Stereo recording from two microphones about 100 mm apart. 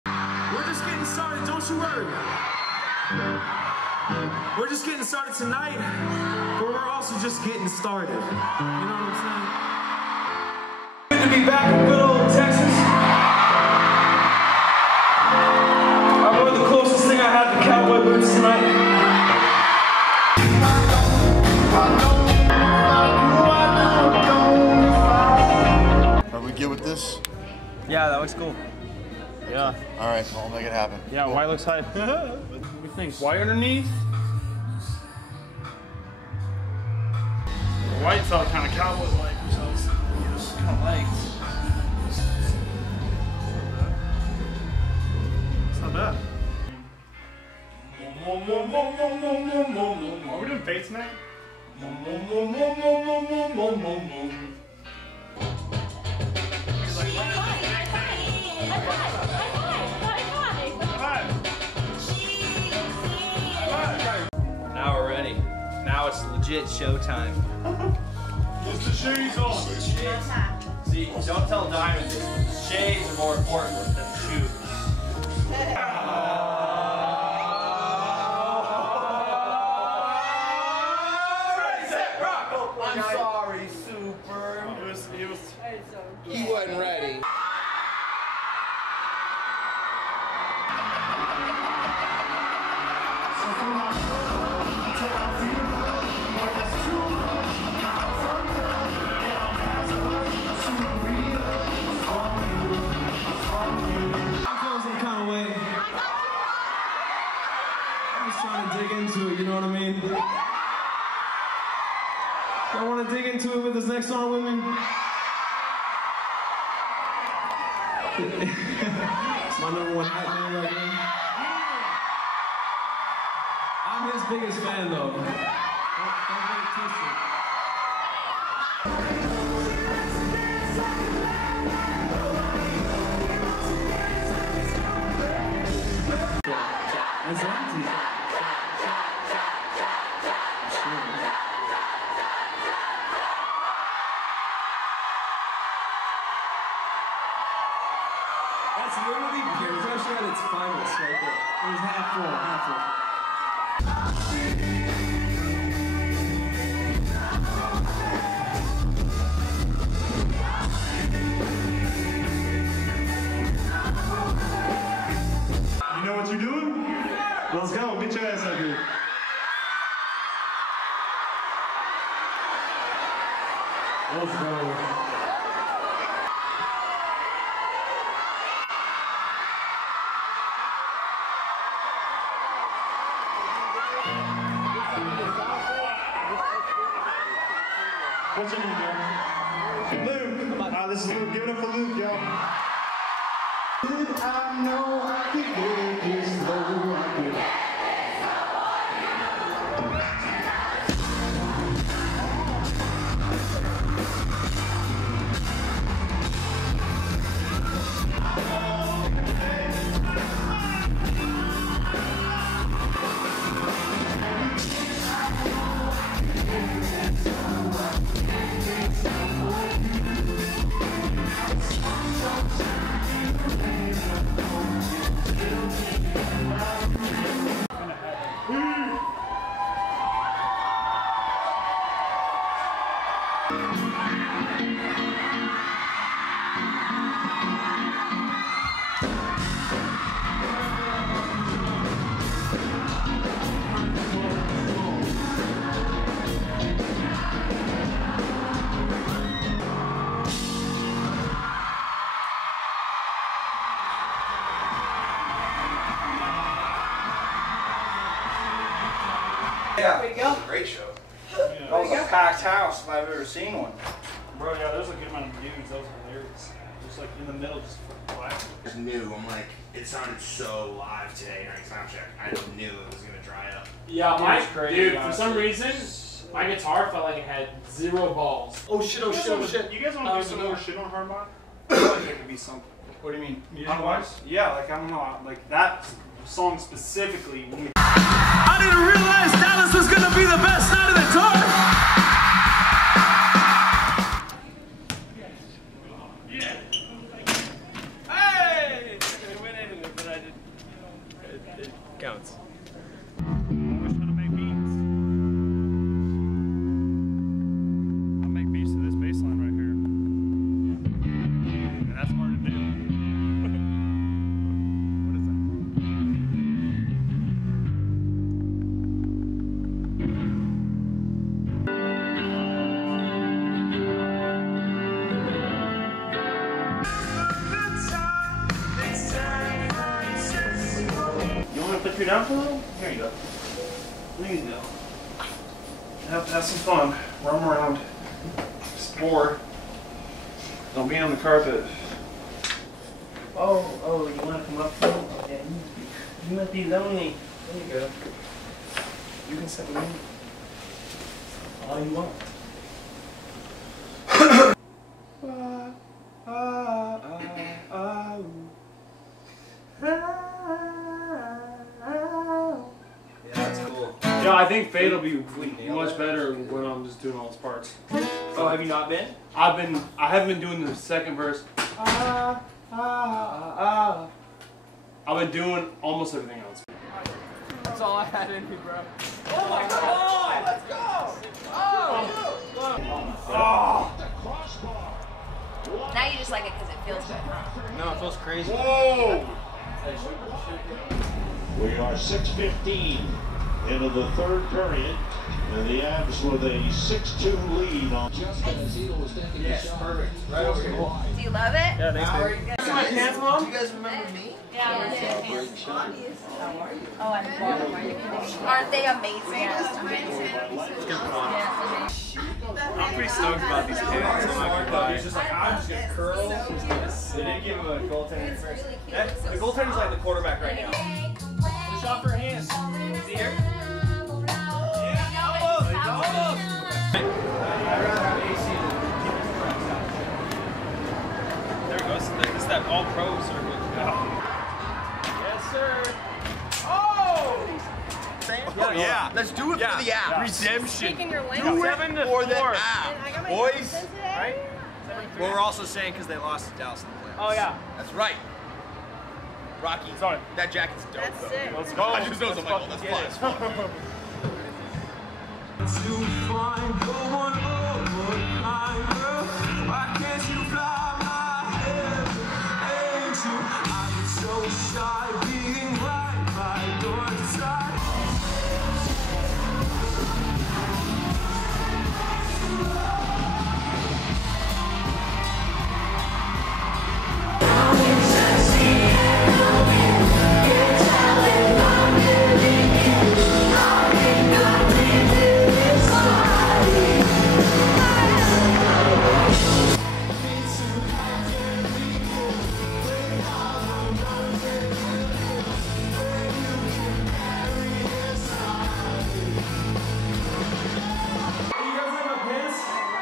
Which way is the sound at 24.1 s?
10° left (ahead or behind).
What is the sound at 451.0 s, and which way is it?
Speech, 10° left (ahead or behind).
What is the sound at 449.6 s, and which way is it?
A man's voice, 10° right (ahead or behind).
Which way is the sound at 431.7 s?
Centre (ahead or behind).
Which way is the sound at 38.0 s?
Centre (ahead or behind).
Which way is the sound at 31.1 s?
60° right (ahead or behind).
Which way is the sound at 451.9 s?
10° right (ahead or behind).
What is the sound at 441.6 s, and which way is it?
A man's voice, 10° right (ahead or behind).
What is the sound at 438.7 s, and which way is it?
A man's voice, centre (ahead or behind).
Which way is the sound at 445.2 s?
5° left (ahead or behind).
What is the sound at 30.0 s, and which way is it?
Speech, 10° right (ahead or behind).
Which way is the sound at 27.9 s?
30° right (ahead or behind).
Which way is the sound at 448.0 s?
10° right (ahead or behind).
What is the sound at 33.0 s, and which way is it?
Speech, 50° left (ahead or behind).